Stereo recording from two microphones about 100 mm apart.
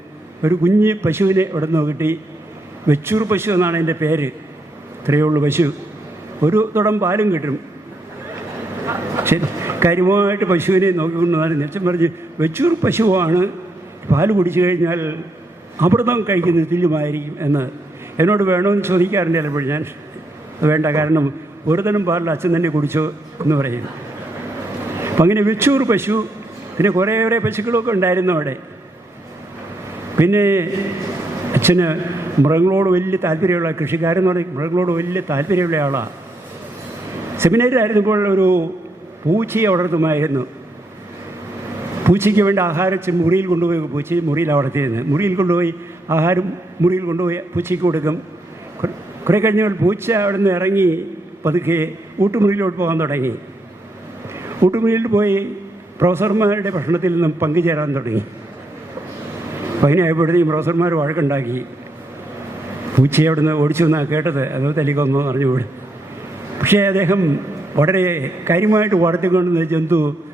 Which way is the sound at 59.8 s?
25° right (ahead or behind).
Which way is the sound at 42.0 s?
25° right (ahead or behind).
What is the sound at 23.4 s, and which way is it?
A man's voice, 25° right (ahead or behind).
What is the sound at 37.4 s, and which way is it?
A man's voice, 25° right (ahead or behind).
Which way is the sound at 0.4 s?
25° right (ahead or behind).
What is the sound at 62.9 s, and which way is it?
A man's voice, 25° right (ahead or behind).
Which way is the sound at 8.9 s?
25° right (ahead or behind).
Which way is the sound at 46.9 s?
30° right (ahead or behind).